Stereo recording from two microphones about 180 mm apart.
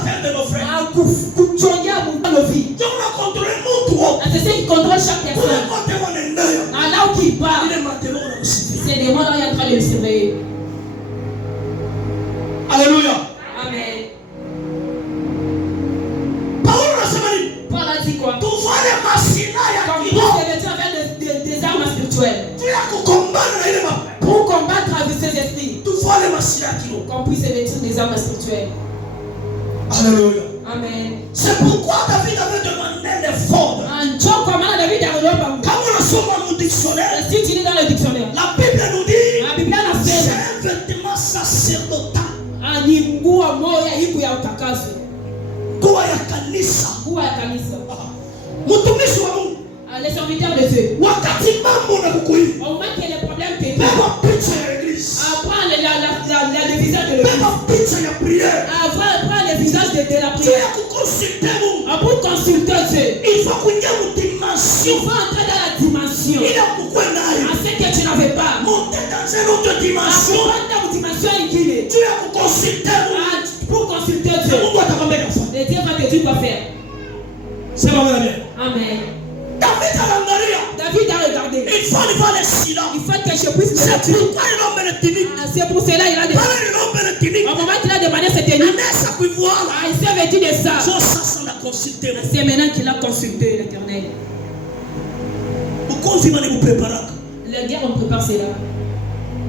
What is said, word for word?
de nos frères. Donc on a contrôlé nous tout. C'est ce qui contrôle chaque personne. Là où il part, c'est des mots là qui sont en train de le surveiller. Alléluia. Amen. Paul a dit quoi? Quand vous devez faire des armes spirituelles pour combattre avec ces esprits, qu'on puisse vêtir des armes spirituelles. Alléluia. Amen. C'est pourquoi David avait demandé l'effort. Quand on dictionnaire, si tu lis dans le dictionnaire, la Bible nous dit la Bible c'est un vêtement sacerdotal. Nguo moja iko ya utakaso. Nguo ya kanisa. Nguo ya kanisa. Mtumishi wa Mungu. Les serviteurs de Dieu. Wakati mambo na kukuhi. Au moment que les problèmes te beba picha ya église. Avant la la la la le visage de l'église. Beba picha ya prière. Avant prendre le visage de, de la prière. Tu as consulter Mungu. Pour consulter Dieu. Il faut kuingia mu dimension. Il faut entrer dans la dimension. Il a pourquoi nayo. À ce que tu n'avais pas. Monter dans une autre dimension. Dans une dimension ingénieux. Tu as consulter Mungu. Pour consulter Dieu. Mungu atakwambia kufanya. Et Dieu va te dire quoi faire. C'est pas vrai. Amen. David a regardé. David a regardé. Il faut aller voir les silence. Il faut que je puisse. C'est pourquoi il a mis le tunique. C'est pour cela il a demandé. Au moment qu'il a demandé cette tunique. Ah, il s'est vêtu de ça. C'est maintenant qu'il a consulté l'Éternel. Pourquoi vous préparez? La guerre on prépare cela.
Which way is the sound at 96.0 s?
65° right (ahead or behind).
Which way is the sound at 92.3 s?
55° right (ahead or behind).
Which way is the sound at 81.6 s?
60° right (ahead or behind).